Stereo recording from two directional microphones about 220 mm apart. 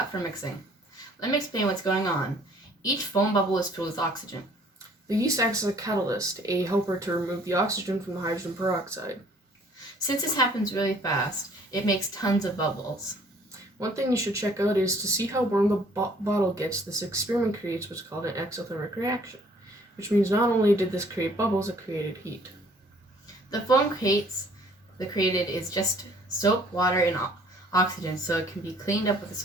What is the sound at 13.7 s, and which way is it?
Speech, 15° right (ahead or behind).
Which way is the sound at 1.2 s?
15° left (ahead or behind).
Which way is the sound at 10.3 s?
15° left (ahead or behind).